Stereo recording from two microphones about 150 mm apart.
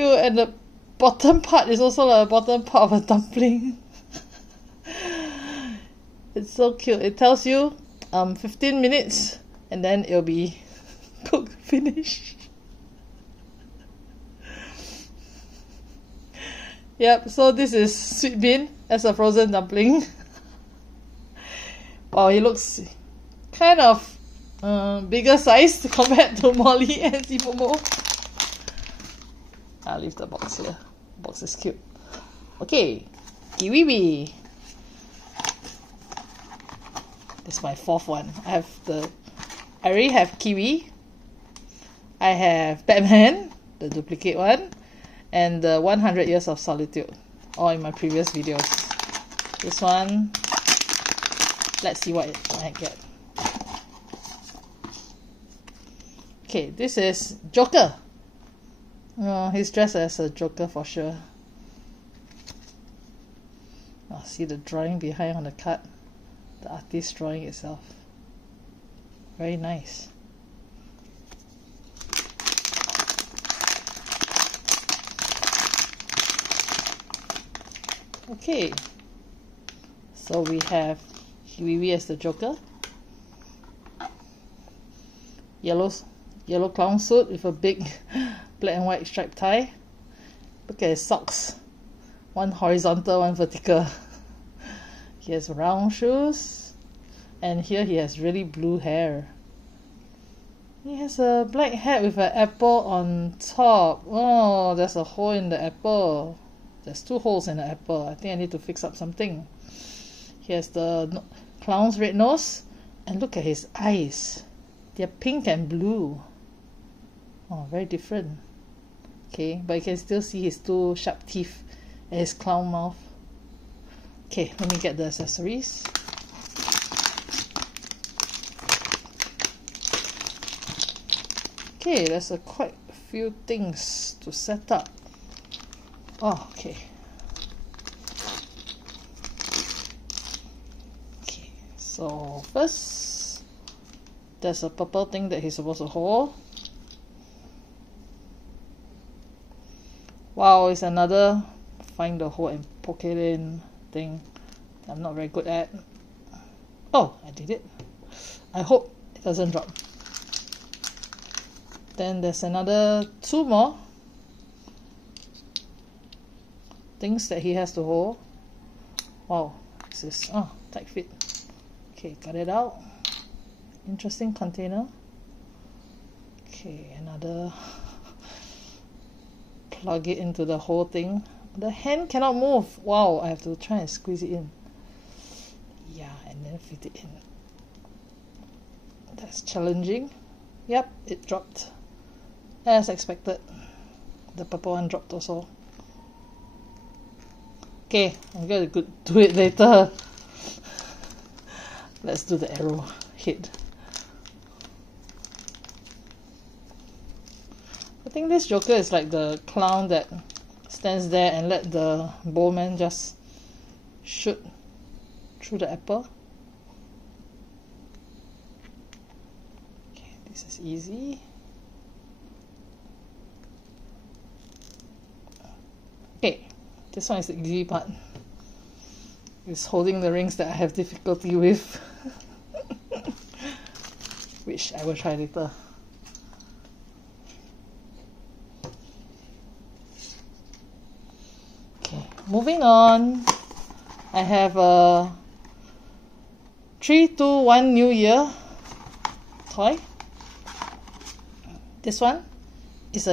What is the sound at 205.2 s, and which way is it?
Crumpling, 25° left (ahead or behind).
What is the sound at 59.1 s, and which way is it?
Speech, centre (ahead or behind).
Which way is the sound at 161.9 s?
Centre (ahead or behind).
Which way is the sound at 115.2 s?
5° left (ahead or behind).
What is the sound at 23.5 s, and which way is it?
A woman's voice, 10° left (ahead or behind).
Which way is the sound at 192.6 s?
Centre (ahead or behind).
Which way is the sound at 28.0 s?
30° right (ahead or behind).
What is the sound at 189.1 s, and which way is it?
Speech, centre (ahead or behind).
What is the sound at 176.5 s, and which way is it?
Speech, centre (ahead or behind).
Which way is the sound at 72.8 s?
10° left (ahead or behind).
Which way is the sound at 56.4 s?
Centre (ahead or behind).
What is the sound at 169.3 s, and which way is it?
A woman's voice, 10° left (ahead or behind).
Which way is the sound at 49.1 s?
Centre (ahead or behind).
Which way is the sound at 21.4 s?
10° left (ahead or behind).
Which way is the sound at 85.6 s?
Centre (ahead or behind).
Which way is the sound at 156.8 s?
Centre (ahead or behind).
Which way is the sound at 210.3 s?
25° left (ahead or behind).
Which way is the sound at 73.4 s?
20° left (ahead or behind).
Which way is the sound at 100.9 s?
5° left (ahead or behind).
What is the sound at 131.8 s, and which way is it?
A woman's voice, 5° right (ahead or behind).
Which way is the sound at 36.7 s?
10° left (ahead or behind).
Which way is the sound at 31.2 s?
20° left (ahead or behind).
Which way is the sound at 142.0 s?
5° left (ahead or behind).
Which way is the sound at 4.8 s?
5° left (ahead or behind).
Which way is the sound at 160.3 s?
20° left (ahead or behind).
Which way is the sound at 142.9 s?
Centre (ahead or behind).